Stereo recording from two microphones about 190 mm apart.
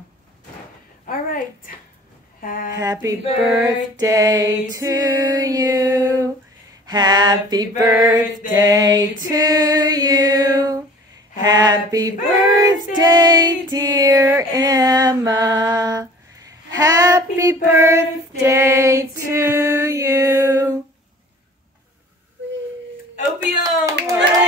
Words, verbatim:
All right. Happy, Happy birthday to you. Happy birthday to you. Happy birthday, dear Emma. Happy birthday to you. Opium!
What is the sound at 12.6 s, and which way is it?
Child singing, 20° right (ahead or behind).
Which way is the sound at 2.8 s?
20° right (ahead or behind).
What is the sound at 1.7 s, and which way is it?
Speech, 50° left (ahead or behind).